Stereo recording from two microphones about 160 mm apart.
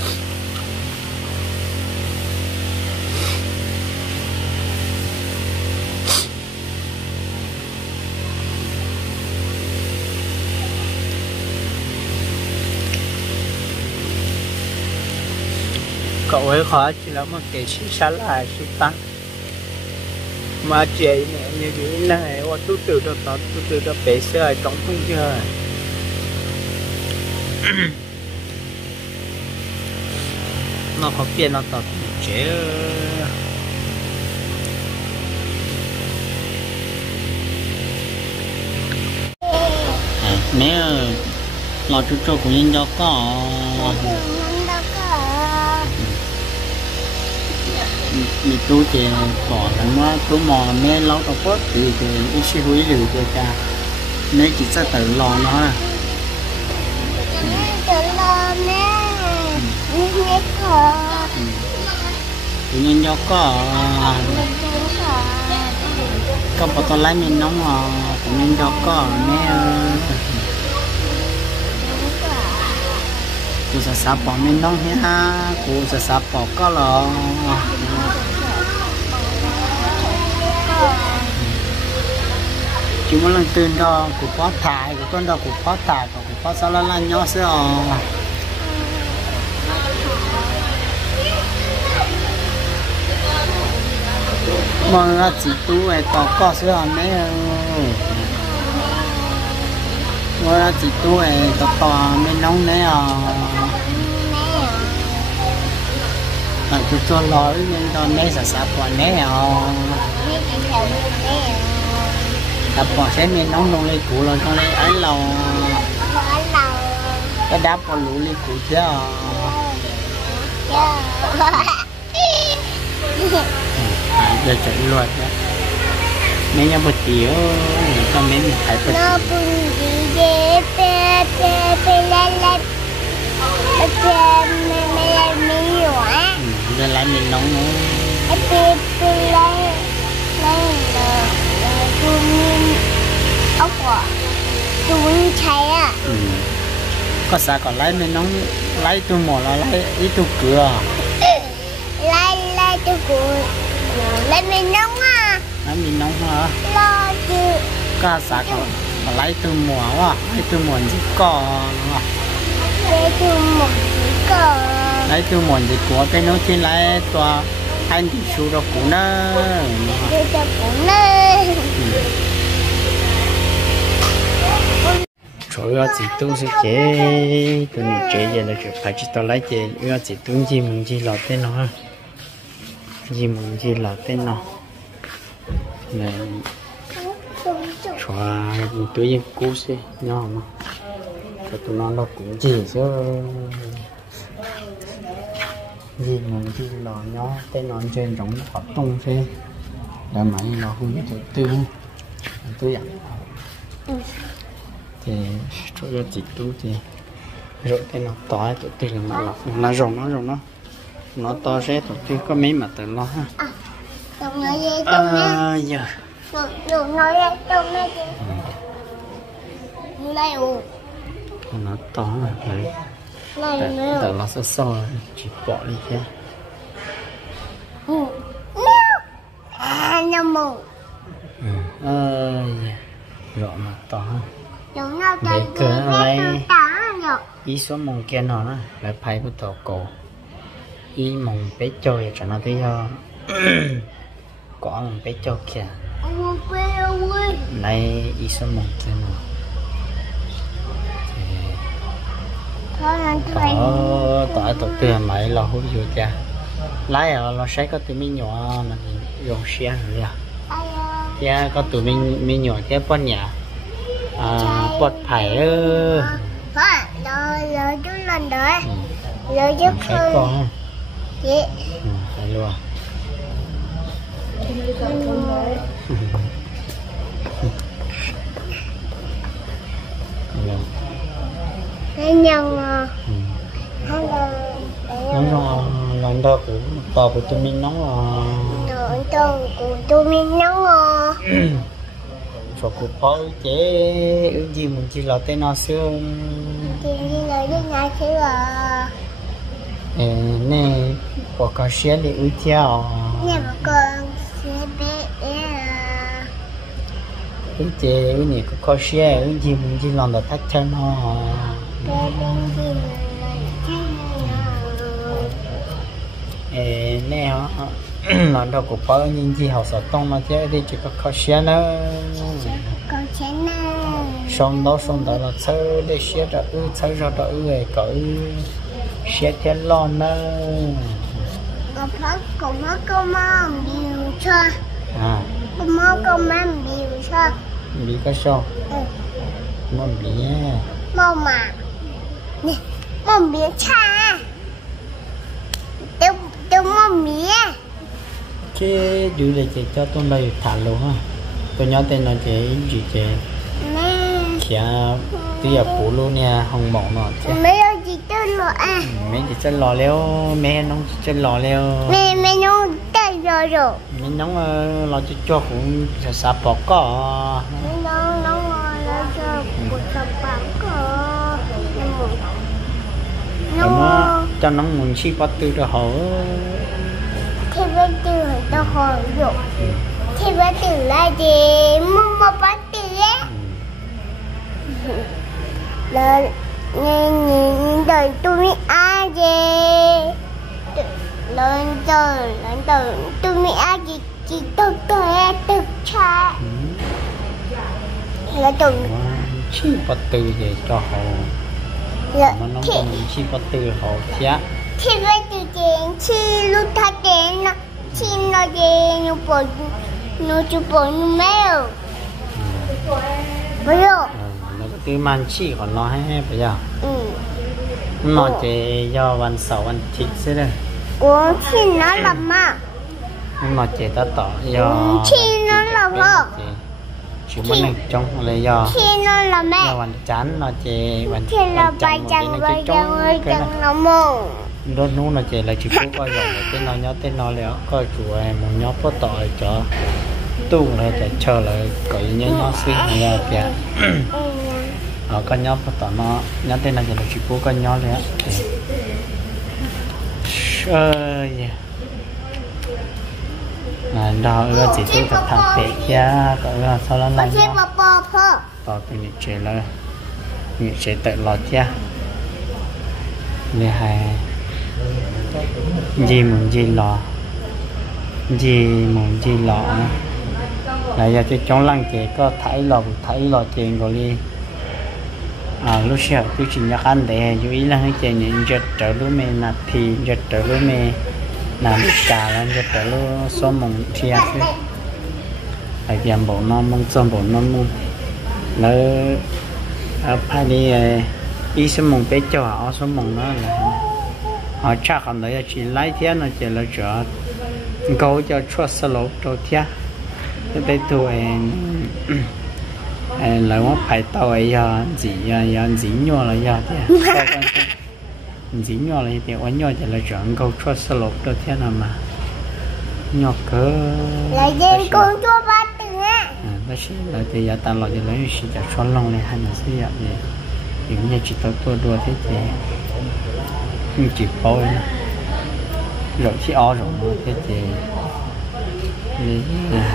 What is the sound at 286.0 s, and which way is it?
Music, 35° right (ahead or behind).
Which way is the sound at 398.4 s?
20° left (ahead or behind).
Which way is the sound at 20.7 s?
5° left (ahead or behind).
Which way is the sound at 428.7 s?
20° left (ahead or behind).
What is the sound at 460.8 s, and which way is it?
Speech, 5° right (ahead or behind).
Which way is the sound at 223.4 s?
35° left (ahead or behind).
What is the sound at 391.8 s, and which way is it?
Child singing, 25° left (ahead or behind).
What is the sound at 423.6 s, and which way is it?
Speech, 5° right (ahead or behind).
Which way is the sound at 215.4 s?
5° right (ahead or behind).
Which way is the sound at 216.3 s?
35° left (ahead or behind).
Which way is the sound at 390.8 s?
40° left (ahead or behind).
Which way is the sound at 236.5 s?
15° left (ahead or behind).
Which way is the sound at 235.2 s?
15° right (ahead or behind).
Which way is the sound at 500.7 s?
5° right (ahead or behind).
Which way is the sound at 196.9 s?
20° right (ahead or behind).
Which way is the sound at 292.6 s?
35° right (ahead or behind).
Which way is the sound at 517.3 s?
10° right (ahead or behind).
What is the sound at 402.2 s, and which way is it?
Child singing, 25° left (ahead or behind).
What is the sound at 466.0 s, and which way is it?
Speech, 5° right (ahead or behind).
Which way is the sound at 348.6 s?
35° right (ahead or behind).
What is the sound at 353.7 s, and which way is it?
Babbling, 20° left (ahead or behind).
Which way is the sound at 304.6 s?
10° left (ahead or behind).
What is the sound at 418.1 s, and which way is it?
Speech, 5° right (ahead or behind).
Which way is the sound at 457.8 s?
90° left.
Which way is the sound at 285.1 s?
35° right (ahead or behind).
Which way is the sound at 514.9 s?
10° left (ahead or behind).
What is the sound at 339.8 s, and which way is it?
Speech, 25° right (ahead or behind).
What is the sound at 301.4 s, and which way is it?
Speech, 15° right (ahead or behind).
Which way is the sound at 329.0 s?
10° right (ahead or behind).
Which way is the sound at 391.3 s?
30° left (ahead or behind).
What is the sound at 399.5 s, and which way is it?
Speech, 5° right (ahead or behind).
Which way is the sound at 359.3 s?
10° right (ahead or behind).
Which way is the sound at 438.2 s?
10° right (ahead or behind).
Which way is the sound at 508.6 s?
10° right (ahead or behind).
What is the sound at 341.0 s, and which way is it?
A child's voice, 20° left (ahead or behind).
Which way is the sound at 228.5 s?
20° left (ahead or behind).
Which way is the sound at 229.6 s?
20° left (ahead or behind).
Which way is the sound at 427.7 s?
5° right (ahead or behind).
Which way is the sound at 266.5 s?
20° left (ahead or behind).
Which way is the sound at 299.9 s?
15° right (ahead or behind).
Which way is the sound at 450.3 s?
Centre (ahead or behind).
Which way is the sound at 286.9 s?
35° right (ahead or behind).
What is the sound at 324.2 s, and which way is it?
Speech, 15° right (ahead or behind).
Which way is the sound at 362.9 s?
5° right (ahead or behind).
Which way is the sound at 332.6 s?
15° left (ahead or behind).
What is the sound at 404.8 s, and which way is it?
A child's voice, 35° left (ahead or behind).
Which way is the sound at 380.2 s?
35° left (ahead or behind).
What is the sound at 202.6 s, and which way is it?
Speech, 20° right (ahead or behind).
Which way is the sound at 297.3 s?
30° left (ahead or behind).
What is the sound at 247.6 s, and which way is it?
Speech, 10° right (ahead or behind).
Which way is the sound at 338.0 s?
20° right (ahead or behind).